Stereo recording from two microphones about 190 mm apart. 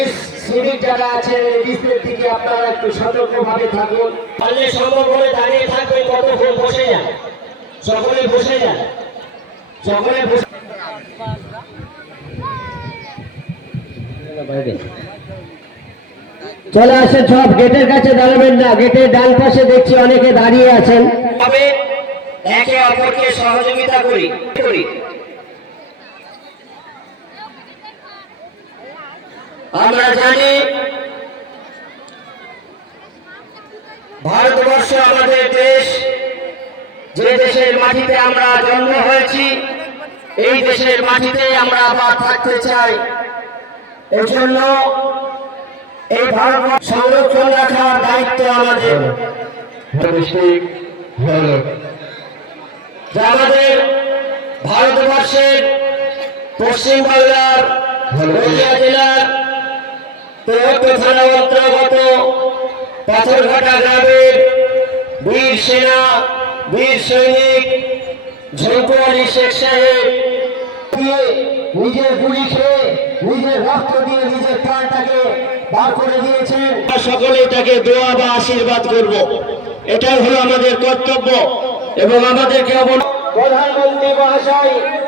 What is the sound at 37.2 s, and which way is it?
A man's voice, 55° left (ahead or behind).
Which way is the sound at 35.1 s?
65° left (ahead or behind).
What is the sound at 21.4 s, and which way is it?
A man's voice, 60° left (ahead or behind).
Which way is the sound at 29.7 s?
25° right (ahead or behind).